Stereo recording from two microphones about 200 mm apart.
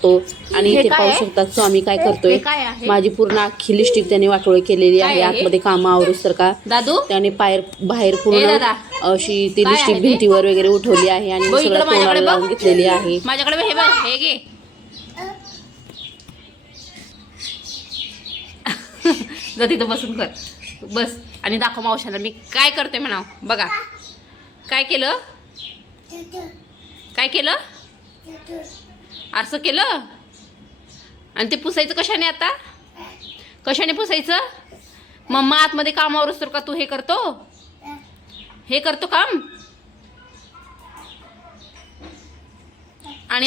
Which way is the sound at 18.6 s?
5° left (ahead or behind).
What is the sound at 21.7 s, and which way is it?
A woman's voice, 20° right (ahead or behind).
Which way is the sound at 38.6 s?
5° left (ahead or behind).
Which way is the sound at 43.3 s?
5° left (ahead or behind).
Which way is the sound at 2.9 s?
5° right (ahead or behind).